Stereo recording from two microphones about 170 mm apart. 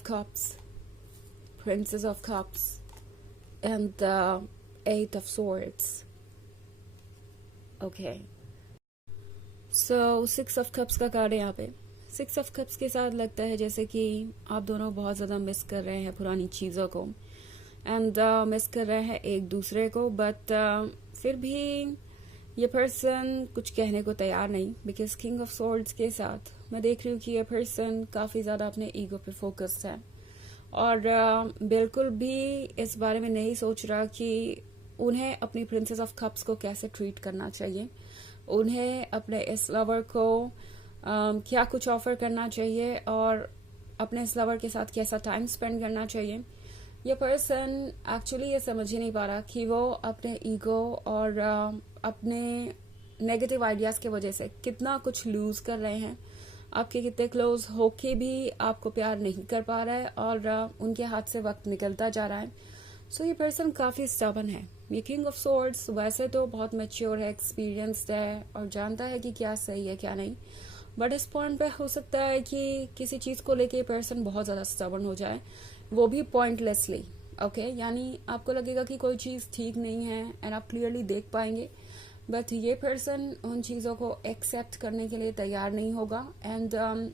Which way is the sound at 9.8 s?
45° right (ahead or behind).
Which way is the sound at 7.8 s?
10° right (ahead or behind).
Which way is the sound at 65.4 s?
35° right (ahead or behind).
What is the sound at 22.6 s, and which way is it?
A woman's voice, 40° right (ahead or behind).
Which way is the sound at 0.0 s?
35° right (ahead or behind).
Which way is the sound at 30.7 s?
35° right (ahead or behind).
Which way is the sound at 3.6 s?
25° right (ahead or behind).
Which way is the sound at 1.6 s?
30° right (ahead or behind).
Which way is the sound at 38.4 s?
35° right (ahead or behind).